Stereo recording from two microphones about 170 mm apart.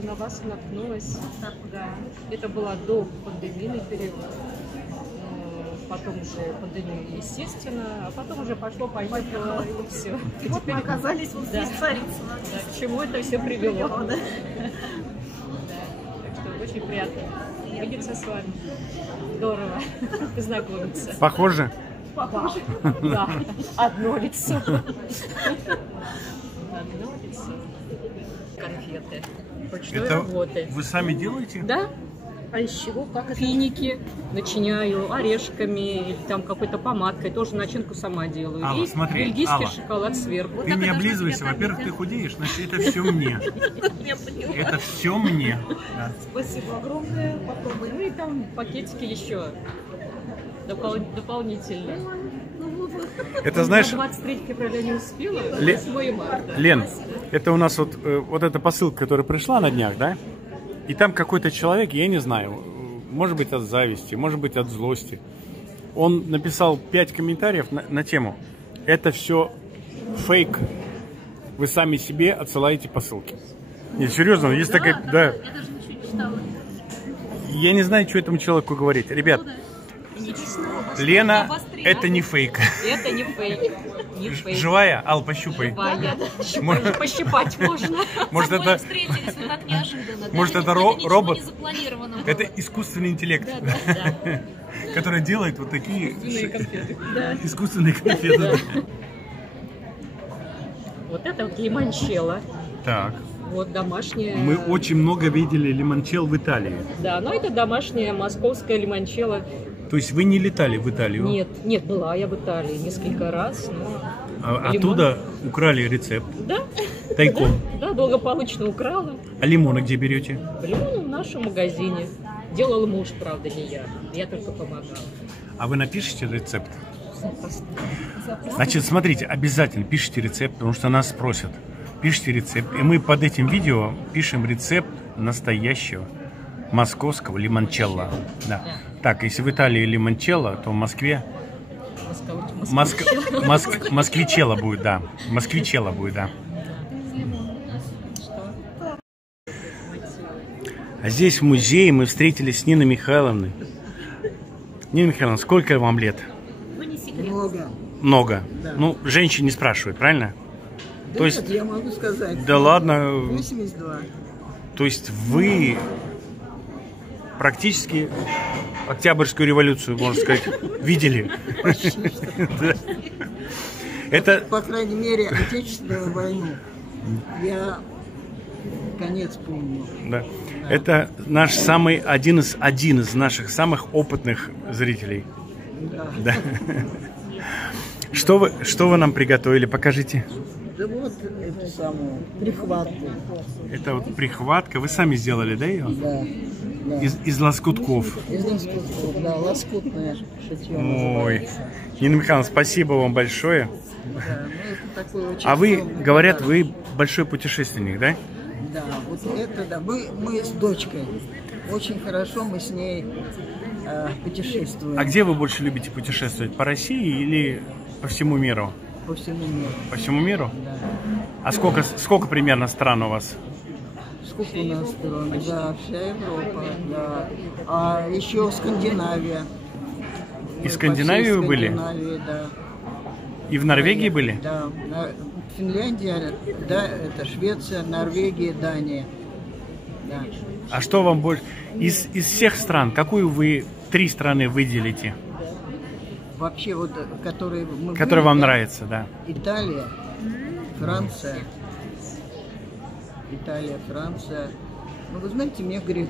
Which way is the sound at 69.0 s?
35° right (ahead or behind).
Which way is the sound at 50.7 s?
Centre (ahead or behind).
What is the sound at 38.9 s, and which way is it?
Speech, 15° right (ahead or behind).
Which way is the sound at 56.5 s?
15° right (ahead or behind).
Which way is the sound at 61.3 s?
25° right (ahead or behind).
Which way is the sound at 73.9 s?
10° right (ahead or behind).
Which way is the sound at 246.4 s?
Centre (ahead or behind).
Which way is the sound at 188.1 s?
5° left (ahead or behind).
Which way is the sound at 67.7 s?
10° right (ahead or behind).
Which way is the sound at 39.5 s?
Centre (ahead or behind).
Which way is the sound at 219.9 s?
Centre (ahead or behind).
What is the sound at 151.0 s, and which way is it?
Speech, 5° left (ahead or behind).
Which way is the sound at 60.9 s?
10° right (ahead or behind).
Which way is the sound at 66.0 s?
35° right (ahead or behind).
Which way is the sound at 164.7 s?
5° left (ahead or behind).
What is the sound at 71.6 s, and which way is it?
Speech, 30° right (ahead or behind).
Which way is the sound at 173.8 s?
Centre (ahead or behind).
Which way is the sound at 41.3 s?
Centre (ahead or behind).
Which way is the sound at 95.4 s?
Centre (ahead or behind).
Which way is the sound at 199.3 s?
20° right (ahead or behind).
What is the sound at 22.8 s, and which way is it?
Speech, 10° right (ahead or behind).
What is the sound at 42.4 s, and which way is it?
A woman's voice, centre (ahead or behind).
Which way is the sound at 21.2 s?
10° right (ahead or behind).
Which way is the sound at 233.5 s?
Centre (ahead or behind).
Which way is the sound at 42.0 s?
15° right (ahead or behind).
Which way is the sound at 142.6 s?
Centre (ahead or behind).